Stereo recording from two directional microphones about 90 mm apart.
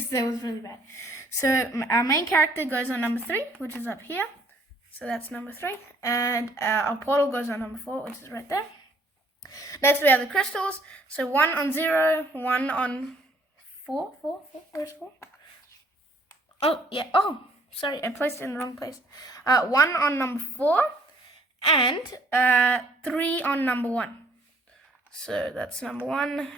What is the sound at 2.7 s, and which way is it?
Speech, 15° left (ahead or behind).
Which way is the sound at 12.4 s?
15° left (ahead or behind).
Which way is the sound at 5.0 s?
10° left (ahead or behind).